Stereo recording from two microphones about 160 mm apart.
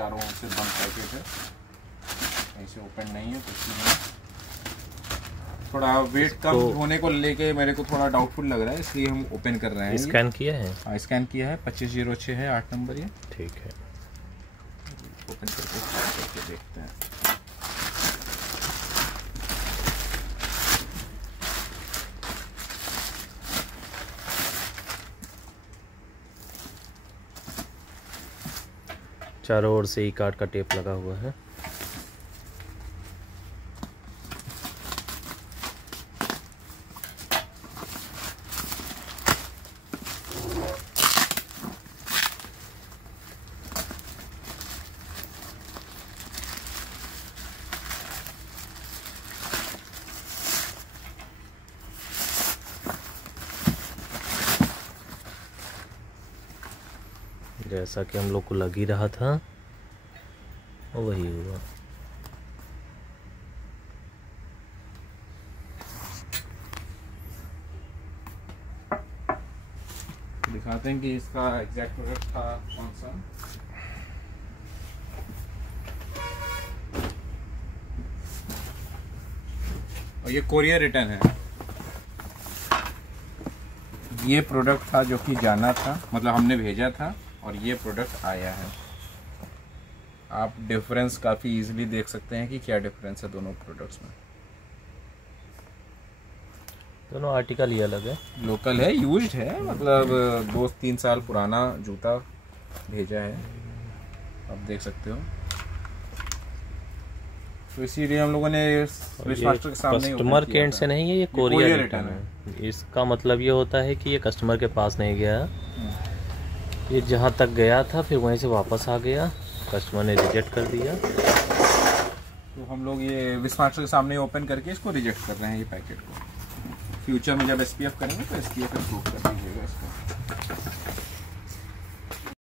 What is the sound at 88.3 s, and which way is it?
Speech, 10° left (ahead or behind).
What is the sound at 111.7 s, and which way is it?
A man's voice, 15° left (ahead or behind).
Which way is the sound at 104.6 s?
5° right (ahead or behind).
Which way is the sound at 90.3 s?
5° left (ahead or behind).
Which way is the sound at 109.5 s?
15° left (ahead or behind).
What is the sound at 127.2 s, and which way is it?
Speech, 20° left (ahead or behind).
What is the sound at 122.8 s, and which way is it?
Speech, 10° left (ahead or behind).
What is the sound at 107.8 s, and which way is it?
Speech, 5° right (ahead or behind).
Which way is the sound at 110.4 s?
30° left (ahead or behind).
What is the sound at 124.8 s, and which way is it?
Speech, 40° left (ahead or behind).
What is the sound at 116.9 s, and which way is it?
Speech, 25° left (ahead or behind).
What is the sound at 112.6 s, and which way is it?
Speech, 25° left (ahead or behind).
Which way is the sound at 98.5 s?
Centre (ahead or behind).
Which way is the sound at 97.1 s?
20° left (ahead or behind).